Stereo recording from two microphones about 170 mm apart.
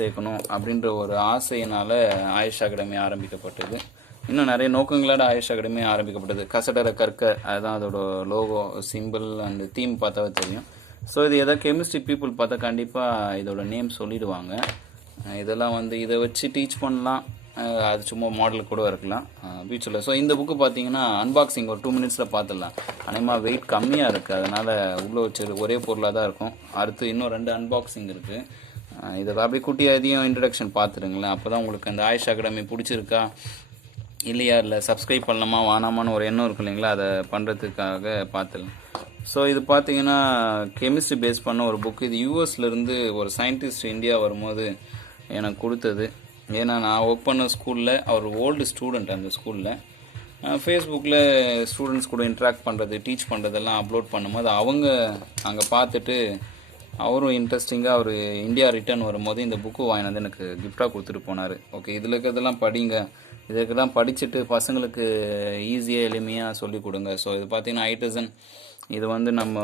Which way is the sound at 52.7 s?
35° left (ahead or behind).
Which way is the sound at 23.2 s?
15° left (ahead or behind).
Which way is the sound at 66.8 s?
35° left (ahead or behind).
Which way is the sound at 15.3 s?
20° left (ahead or behind).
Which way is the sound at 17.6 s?
30° left (ahead or behind).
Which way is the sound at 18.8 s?
20° left (ahead or behind).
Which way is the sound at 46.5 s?
20° left (ahead or behind).